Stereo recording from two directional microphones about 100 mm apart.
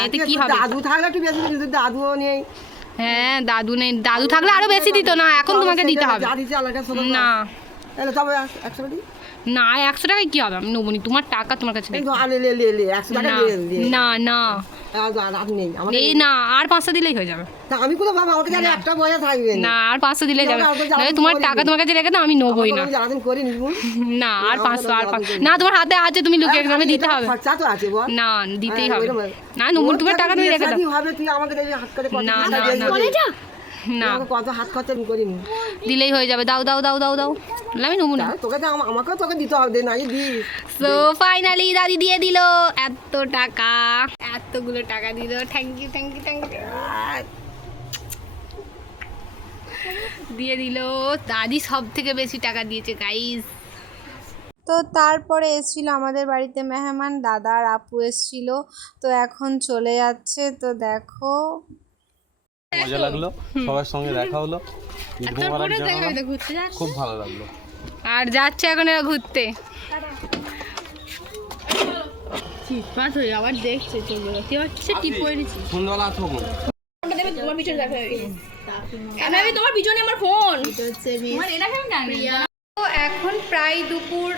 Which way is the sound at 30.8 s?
25° right (ahead or behind).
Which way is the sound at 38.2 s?
50° right (ahead or behind).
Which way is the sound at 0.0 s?
10° left (ahead or behind).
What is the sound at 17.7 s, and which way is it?
Speech, 35° right (ahead or behind).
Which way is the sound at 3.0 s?
5° right (ahead or behind).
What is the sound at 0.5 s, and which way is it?
Speech, 15° right (ahead or behind).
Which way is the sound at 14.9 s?
55° right (ahead or behind).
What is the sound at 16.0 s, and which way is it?
Speech, 10° left (ahead or behind).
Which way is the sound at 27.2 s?
35° right (ahead or behind).